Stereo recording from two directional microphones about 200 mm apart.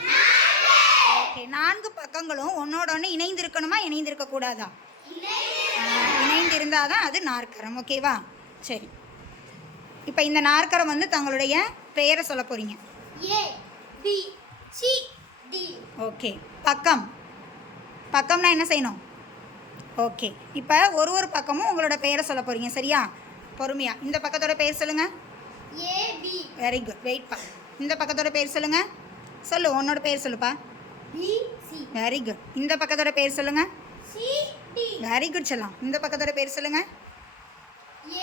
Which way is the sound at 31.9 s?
Centre (ahead or behind).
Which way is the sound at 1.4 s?
5° right (ahead or behind).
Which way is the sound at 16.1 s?
Centre (ahead or behind).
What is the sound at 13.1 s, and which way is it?
A child's voice, 30° right (ahead or behind).